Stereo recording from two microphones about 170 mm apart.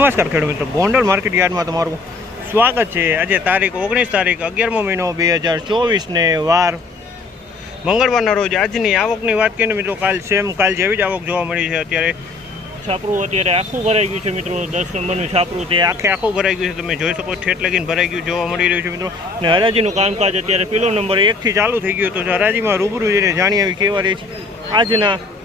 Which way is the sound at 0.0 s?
15° right (ahead or behind).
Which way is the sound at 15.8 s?
20° right (ahead or behind).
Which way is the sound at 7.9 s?
Centre (ahead or behind).